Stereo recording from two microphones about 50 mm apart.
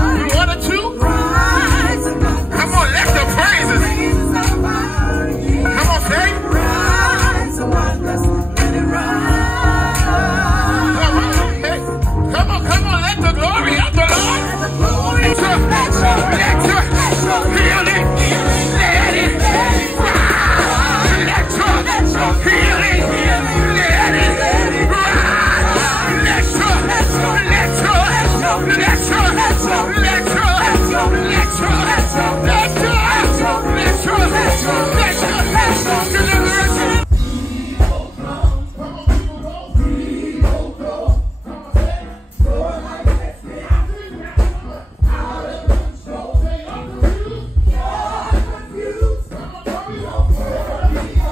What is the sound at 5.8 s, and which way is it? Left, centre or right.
Music, right.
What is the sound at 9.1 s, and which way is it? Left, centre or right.
Music, right.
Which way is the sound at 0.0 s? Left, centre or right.
Right.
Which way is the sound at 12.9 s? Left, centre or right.
Right.